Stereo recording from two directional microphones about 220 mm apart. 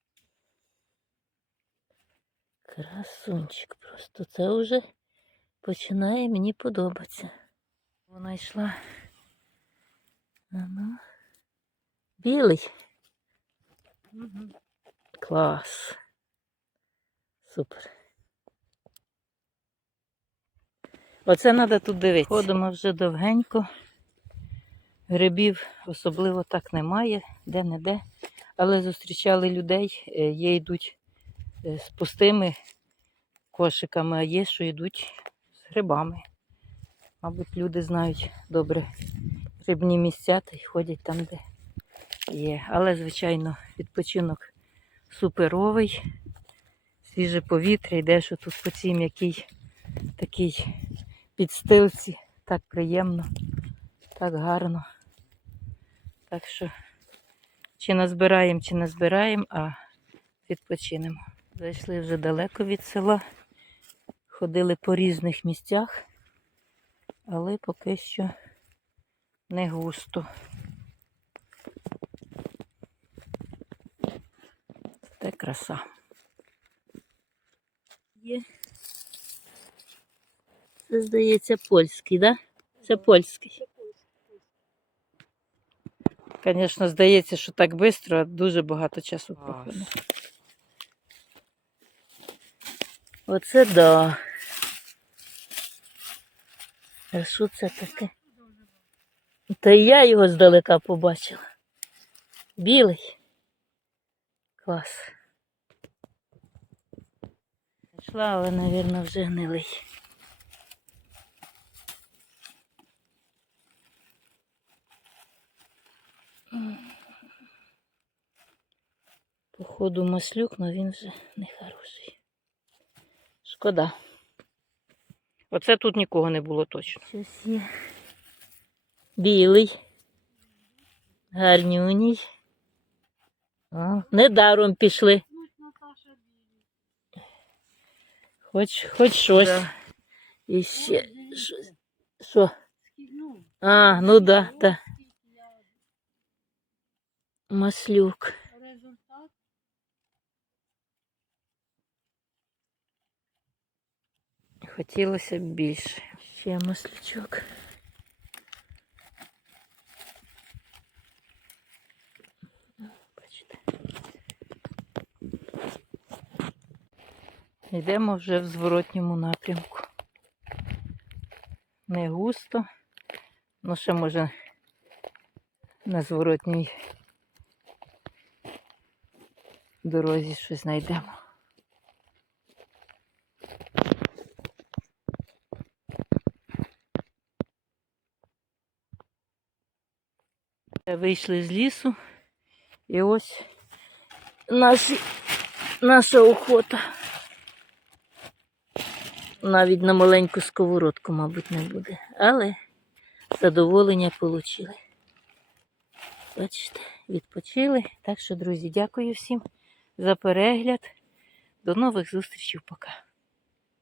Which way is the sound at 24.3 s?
50° right (ahead or behind).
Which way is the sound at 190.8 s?
5° right (ahead or behind).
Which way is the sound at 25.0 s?
15° left (ahead or behind).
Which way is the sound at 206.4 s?
25° left (ahead or behind).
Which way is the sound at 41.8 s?
45° right (ahead or behind).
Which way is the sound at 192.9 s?
15° left (ahead or behind).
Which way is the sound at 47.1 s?
15° right (ahead or behind).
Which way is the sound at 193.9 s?
15° left (ahead or behind).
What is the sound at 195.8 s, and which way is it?
Speech, 10° left (ahead or behind).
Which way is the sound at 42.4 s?
10° left (ahead or behind).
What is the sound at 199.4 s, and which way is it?
Speech, 15° left (ahead or behind).